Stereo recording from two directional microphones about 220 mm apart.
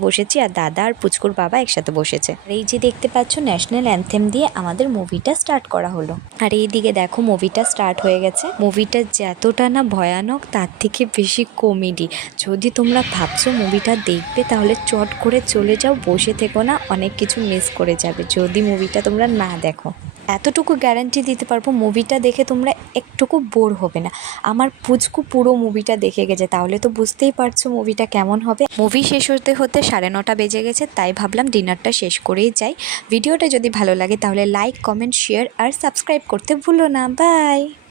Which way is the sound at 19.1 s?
35° right (ahead or behind).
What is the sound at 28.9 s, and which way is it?
Speech, 45° right (ahead or behind).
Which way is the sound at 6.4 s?
45° right (ahead or behind).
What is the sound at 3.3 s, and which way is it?
A woman's voice, 20° right (ahead or behind).